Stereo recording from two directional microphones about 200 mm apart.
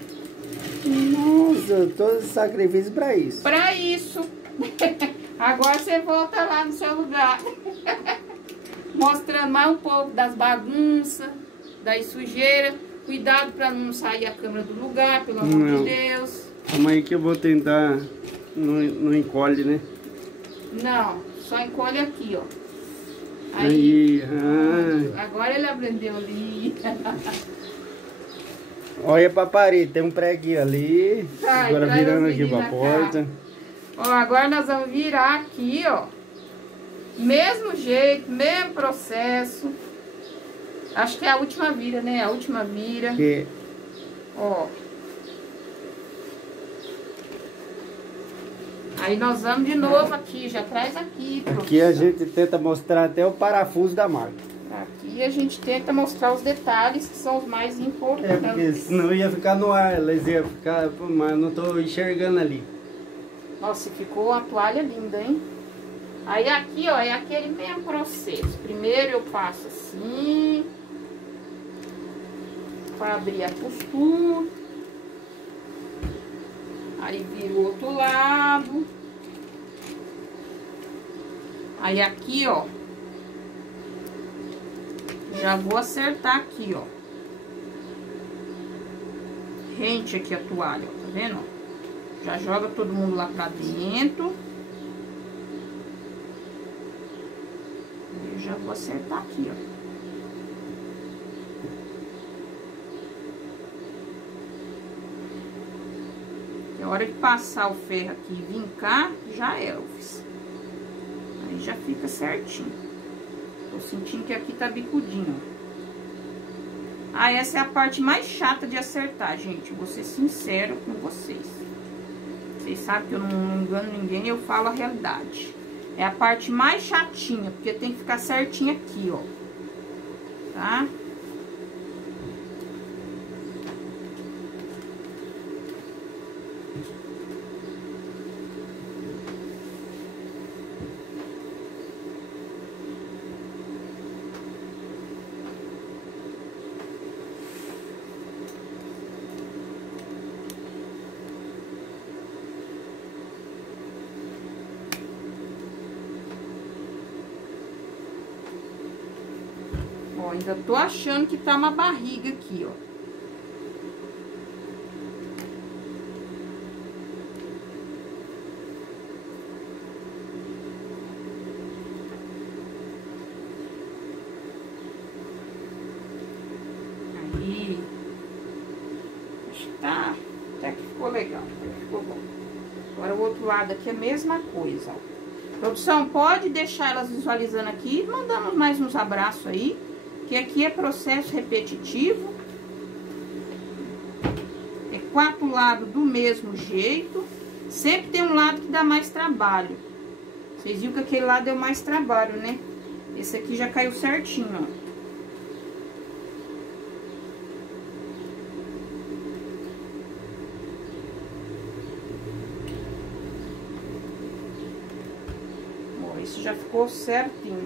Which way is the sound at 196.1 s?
15° right (ahead or behind).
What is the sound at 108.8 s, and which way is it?
A woman's voice, 15° right (ahead or behind).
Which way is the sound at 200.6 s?
15° right (ahead or behind).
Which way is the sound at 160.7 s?
25° right (ahead or behind).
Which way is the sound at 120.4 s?
15° right (ahead or behind).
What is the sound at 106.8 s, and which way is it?
A woman's voice, 15° right (ahead or behind).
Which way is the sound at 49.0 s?
5° right (ahead or behind).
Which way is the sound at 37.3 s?
5° right (ahead or behind).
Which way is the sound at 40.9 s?
5° right (ahead or behind).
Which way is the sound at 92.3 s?
15° right (ahead or behind).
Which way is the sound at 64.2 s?
20° right (ahead or behind).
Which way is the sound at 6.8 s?
30° right (ahead or behind).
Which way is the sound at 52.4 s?
15° right (ahead or behind).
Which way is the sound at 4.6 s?
25° right (ahead or behind).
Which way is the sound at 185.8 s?
20° right (ahead or behind).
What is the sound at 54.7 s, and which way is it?
Speech, 15° right (ahead or behind).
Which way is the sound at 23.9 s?
5° right (ahead or behind).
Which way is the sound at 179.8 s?
25° right (ahead or behind).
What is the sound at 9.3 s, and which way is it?
A woman's voice, 35° right (ahead or behind).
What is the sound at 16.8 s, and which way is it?
Speech, centre (ahead or behind).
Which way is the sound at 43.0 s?
Centre (ahead or behind).